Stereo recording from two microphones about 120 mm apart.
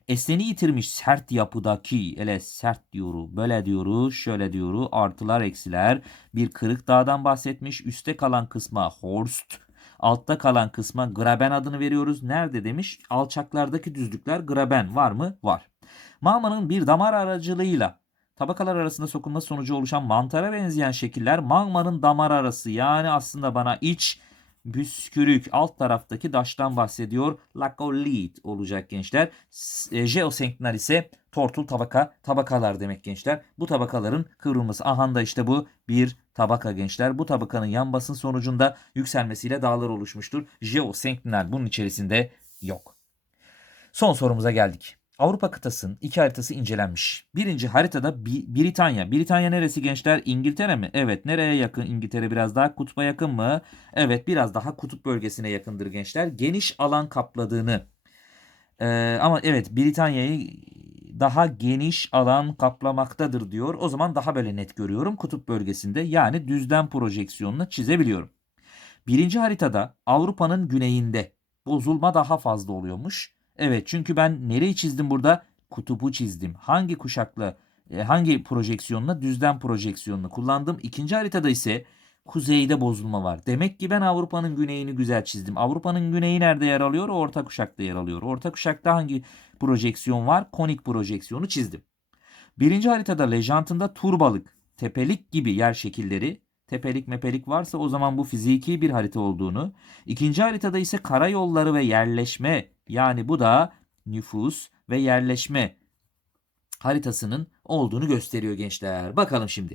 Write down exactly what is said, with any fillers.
Esleni yitirmiş sert yapıdaki, ele sert diyoruz, böyle diyoruz, şöyle diyoruz, artılar eksiler, bir kırık dağdan bahsetmiş. Üste kalan kısma Horst, altta kalan kısma Graben adını veriyoruz. Nerede demiş? Alçaklardaki düzlükler Graben var mı? Var. Magmanın bir damar aracılığıyla tabakalar arasında sokulması sonucu oluşan mantara benzeyen şekiller magmanın damar arası, yani aslında bana iç püskürük alt taraftaki daştan bahsediyor. Lakolit olacak gençler. E, jeosenkler ise tortul tabaka, tabakalar demek gençler. Bu tabakaların kıvrılması. Aha da işte bu bir tabaka gençler. Bu tabakanın yan basın sonucunda yükselmesiyle dağlar oluşmuştur. Jeosenkler bunun içerisinde yok. Son sorumuza geldik. Avrupa kıtasının iki haritası incelenmiş. Birinci haritada Britanya. Britanya neresi gençler? İngiltere mi? Evet. Nereye yakın? İngiltere biraz daha kutba yakın mı? Evet. Biraz daha kutup bölgesine yakındır gençler. Geniş alan kapladığını. Ee, ama evet, Britanya'yı daha geniş alan kaplamaktadır diyor. O zaman daha böyle net görüyorum. Kutup bölgesinde, yani düzlem projeksiyonunu çizebiliyorum. Birinci haritada Avrupa'nın güneyinde bozulma daha fazla oluyormuş. Evet, çünkü ben nereyi çizdim burada? Kutubu çizdim. Hangi kuşakla, hangi projeksiyonla? Düzlem projeksiyonunu kullandım. İkinci haritada ise kuzeyde bozulma var. Demek ki ben Avrupa'nın güneyini güzel çizdim. Avrupa'nın güneyi nerede yer alıyor? Orta kuşakta yer alıyor. Orta kuşakta hangi projeksiyon var? Konik projeksiyonu çizdim. Birinci haritada lejantında turbalık, tepelik gibi yer şekilleri, tepelik mepelik varsa o zaman bu fiziki bir harita olduğunu. İkinci haritada ise karayolları ve yerleşme, yani bu da nüfus ve yerleşme haritasının olduğunu gösteriyor gençler. Bakalım şimdi.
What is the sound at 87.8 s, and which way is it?
Speech, 40° left (ahead or behind).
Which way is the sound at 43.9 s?
25° left (ahead or behind).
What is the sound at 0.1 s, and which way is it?
Speech, 40° left (ahead or behind).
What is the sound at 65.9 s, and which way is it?
Speech, 35° left (ahead or behind).